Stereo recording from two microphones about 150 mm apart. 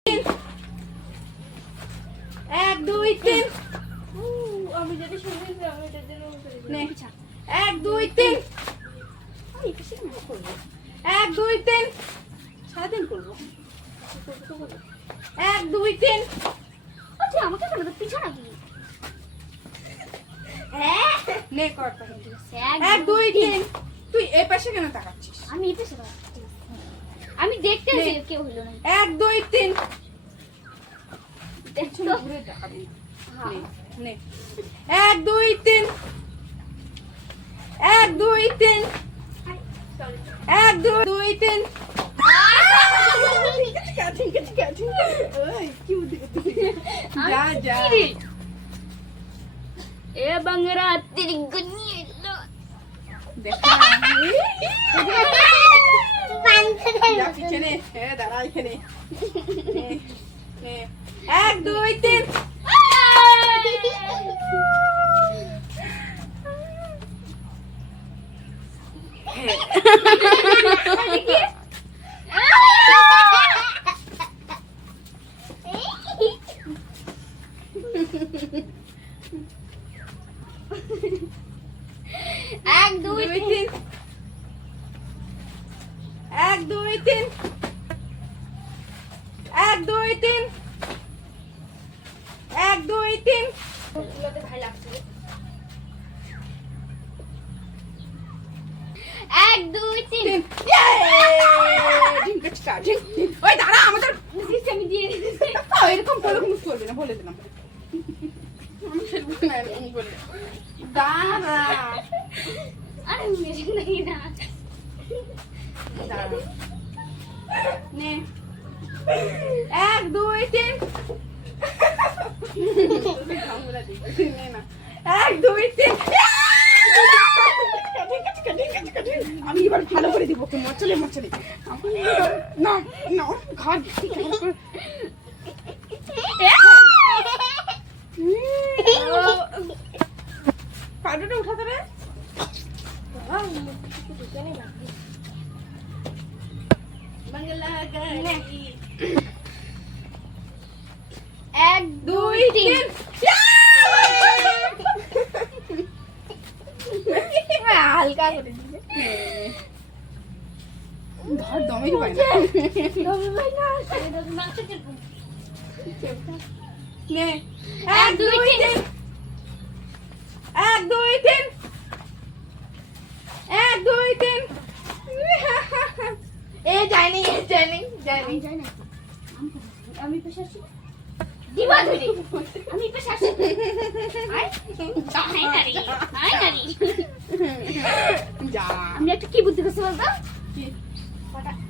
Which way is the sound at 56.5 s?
5° right (ahead or behind).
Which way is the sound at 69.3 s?
Centre (ahead or behind).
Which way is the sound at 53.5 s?
10° right (ahead or behind).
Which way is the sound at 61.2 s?
20° right (ahead or behind).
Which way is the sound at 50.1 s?
Centre (ahead or behind).